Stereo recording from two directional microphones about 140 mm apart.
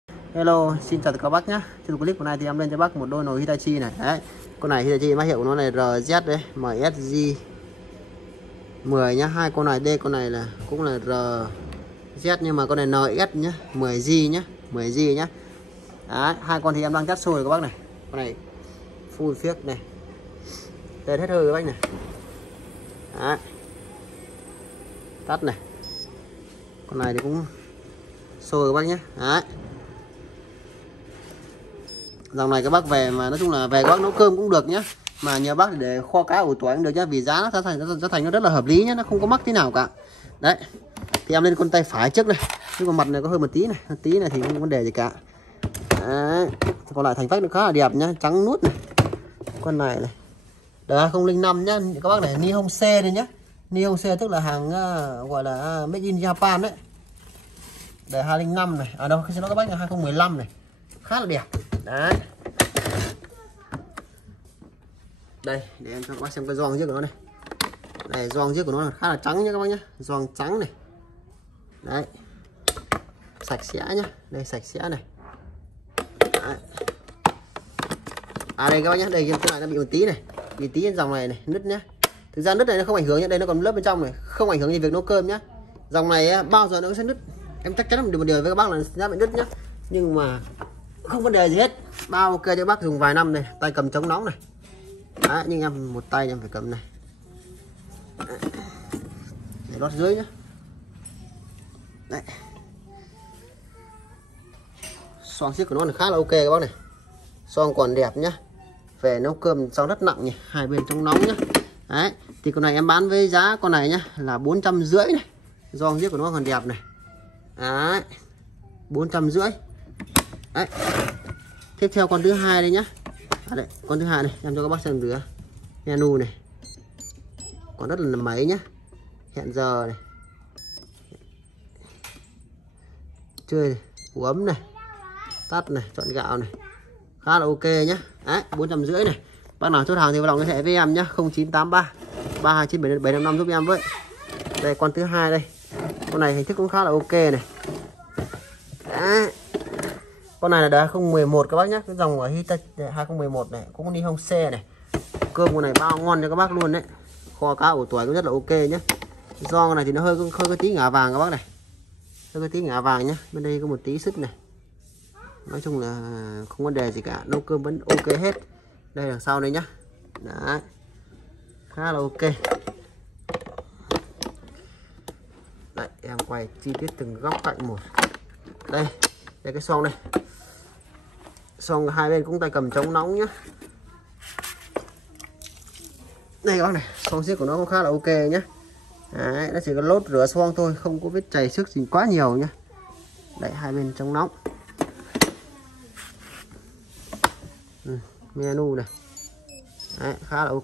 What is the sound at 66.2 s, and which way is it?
A man's voice, 25° right (ahead or behind).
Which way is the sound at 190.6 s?
25° right (ahead or behind).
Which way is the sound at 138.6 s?
40° right (ahead or behind).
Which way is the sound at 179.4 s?
20° right (ahead or behind).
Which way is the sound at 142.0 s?
Centre (ahead or behind).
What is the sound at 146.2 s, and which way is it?
Speech, 20° right (ahead or behind).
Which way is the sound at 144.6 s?
20° right (ahead or behind).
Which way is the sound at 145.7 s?
Centre (ahead or behind).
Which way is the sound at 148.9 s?
20° right (ahead or behind).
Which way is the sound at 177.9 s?
Centre (ahead or behind).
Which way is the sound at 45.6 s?
Centre (ahead or behind).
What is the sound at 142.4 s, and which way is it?
Speech, 30° right (ahead or behind).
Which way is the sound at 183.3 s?
Centre (ahead or behind).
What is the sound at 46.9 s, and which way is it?
A man's voice, 20° right (ahead or behind).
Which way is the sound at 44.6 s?
25° right (ahead or behind).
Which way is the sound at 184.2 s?
Centre (ahead or behind).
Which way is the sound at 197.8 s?
20° right (ahead or behind).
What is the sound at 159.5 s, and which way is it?
Speech, 25° right (ahead or behind).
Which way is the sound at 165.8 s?
20° right (ahead or behind).